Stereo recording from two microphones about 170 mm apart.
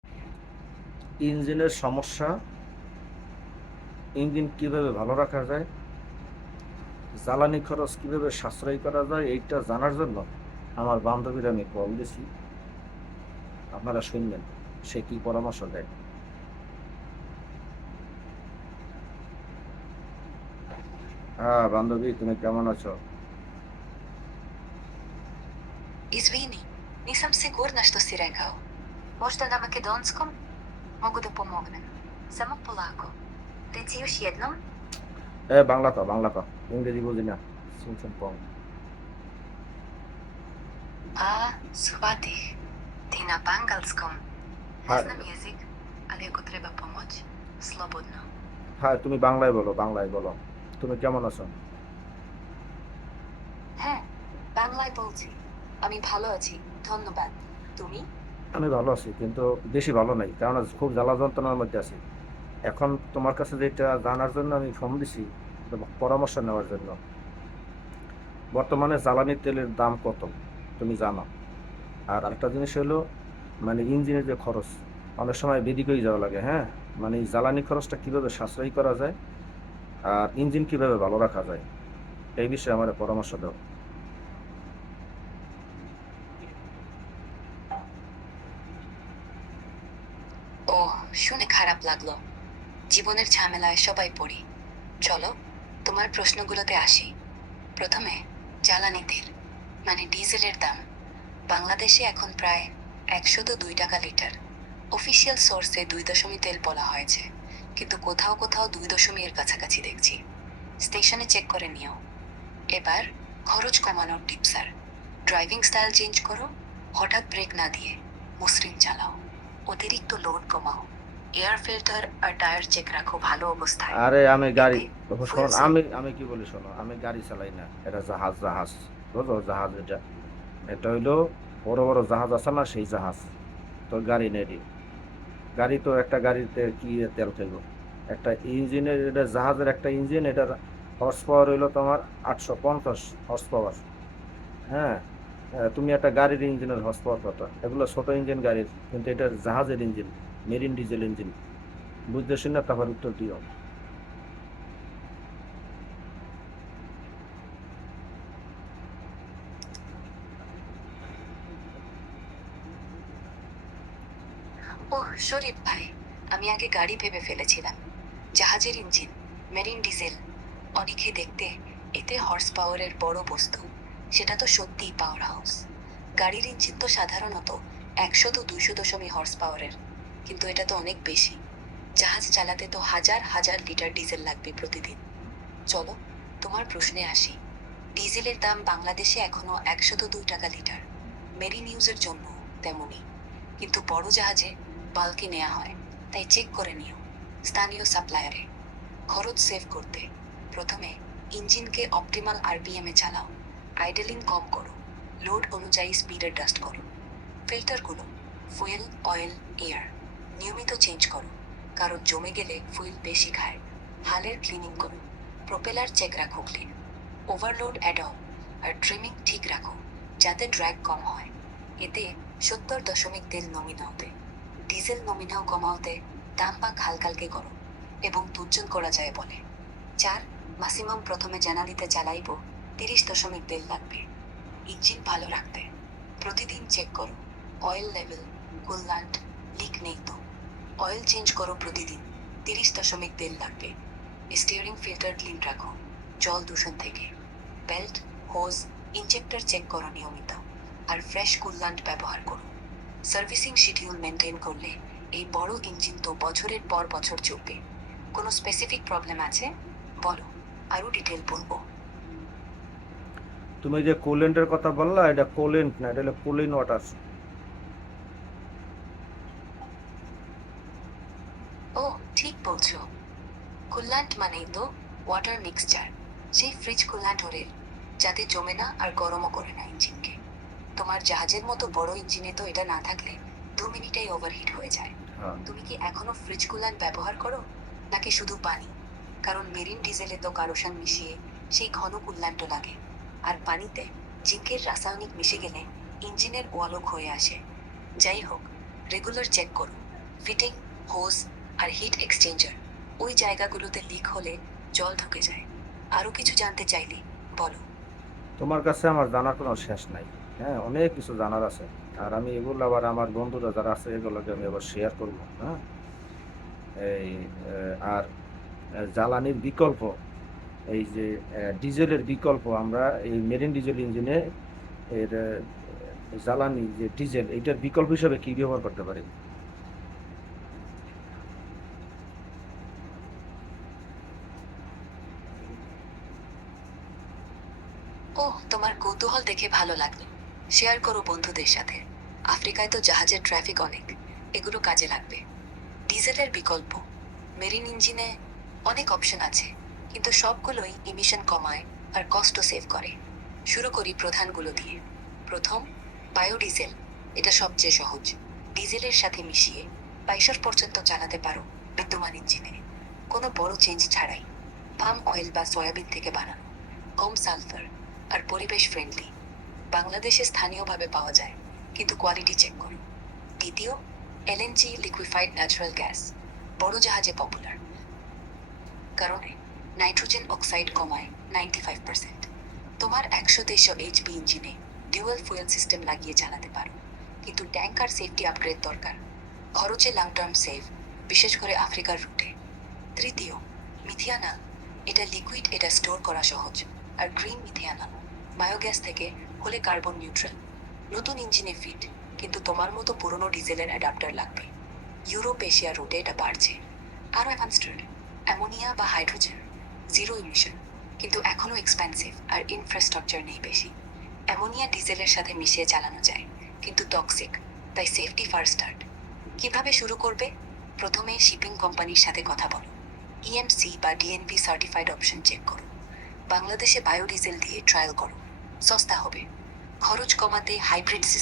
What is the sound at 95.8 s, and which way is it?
A woman's voice, 45° right (ahead or behind).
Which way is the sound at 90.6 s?
45° right (ahead or behind).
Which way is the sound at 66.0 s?
5° left (ahead or behind).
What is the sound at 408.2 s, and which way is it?
A woman's voice, 35° right (ahead or behind).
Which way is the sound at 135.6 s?
Centre (ahead or behind).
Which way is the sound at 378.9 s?
45° right (ahead or behind).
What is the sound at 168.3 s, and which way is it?
A woman's voice, 45° right (ahead or behind).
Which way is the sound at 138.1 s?
Centre (ahead or behind).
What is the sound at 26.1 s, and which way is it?
A woman's voice, 45° right (ahead or behind).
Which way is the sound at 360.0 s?
45° right (ahead or behind).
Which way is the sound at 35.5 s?
5° left (ahead or behind).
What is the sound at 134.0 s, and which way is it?
Speech, centre (ahead or behind).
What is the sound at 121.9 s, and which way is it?
A woman's voice, 10° right (ahead or behind).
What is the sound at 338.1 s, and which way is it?
A woman's voice, 35° right (ahead or behind).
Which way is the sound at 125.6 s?
Centre (ahead or behind).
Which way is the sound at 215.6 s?
30° right (ahead or behind).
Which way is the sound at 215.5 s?
50° right (ahead or behind).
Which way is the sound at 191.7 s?
40° right (ahead or behind).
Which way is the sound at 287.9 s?
20° right (ahead or behind).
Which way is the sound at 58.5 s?
5° left (ahead or behind).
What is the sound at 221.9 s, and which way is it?
A woman's voice, 25° right (ahead or behind).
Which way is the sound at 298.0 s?
40° right (ahead or behind).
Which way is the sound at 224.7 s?
25° right (ahead or behind).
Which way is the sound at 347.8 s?
40° right (ahead or behind).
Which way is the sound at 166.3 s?
45° right (ahead or behind).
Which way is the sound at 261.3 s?
25° right (ahead or behind).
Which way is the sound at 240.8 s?
20° right (ahead or behind).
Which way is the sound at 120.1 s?
40° right (ahead or behind).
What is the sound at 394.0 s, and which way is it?
Speech, 40° right (ahead or behind).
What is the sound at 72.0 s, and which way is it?
Speech, 5° left (ahead or behind).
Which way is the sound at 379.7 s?
40° right (ahead or behind).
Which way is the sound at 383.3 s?
40° right (ahead or behind).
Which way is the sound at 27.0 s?
35° right (ahead or behind).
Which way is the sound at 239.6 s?
20° right (ahead or behind).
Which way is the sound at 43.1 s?
20° right (ahead or behind).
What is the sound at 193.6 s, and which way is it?
A woman's voice, 40° right (ahead or behind).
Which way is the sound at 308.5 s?
5° left (ahead or behind).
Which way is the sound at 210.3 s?
30° right (ahead or behind).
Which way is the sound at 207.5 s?
30° right (ahead or behind).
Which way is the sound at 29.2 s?
15° right (ahead or behind).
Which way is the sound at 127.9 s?
5° left (ahead or behind).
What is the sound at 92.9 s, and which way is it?
A woman's voice, 50° right (ahead or behind).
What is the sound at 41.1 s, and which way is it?
A woman's voice, 20° right (ahead or behind).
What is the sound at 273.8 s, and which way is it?
Speech, 25° right (ahead or behind).